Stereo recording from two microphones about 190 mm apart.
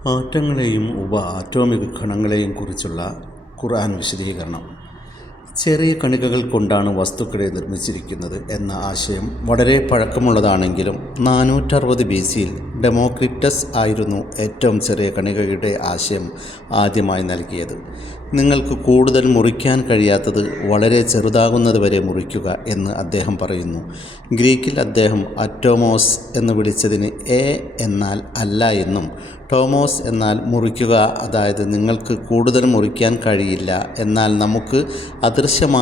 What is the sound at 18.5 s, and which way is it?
A man's voice, 30° left (ahead or behind).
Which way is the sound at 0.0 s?
20° left (ahead or behind).